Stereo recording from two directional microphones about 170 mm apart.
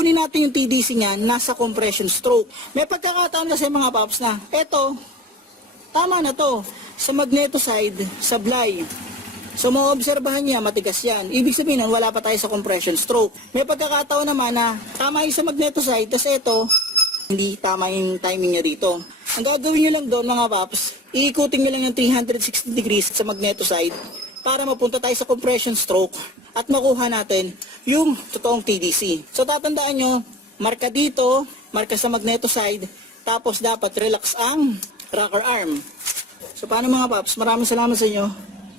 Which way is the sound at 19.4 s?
25° right (ahead or behind).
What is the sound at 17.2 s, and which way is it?
Speech, 25° right (ahead or behind).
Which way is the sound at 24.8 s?
20° right (ahead or behind).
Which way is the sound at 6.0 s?
35° right (ahead or behind).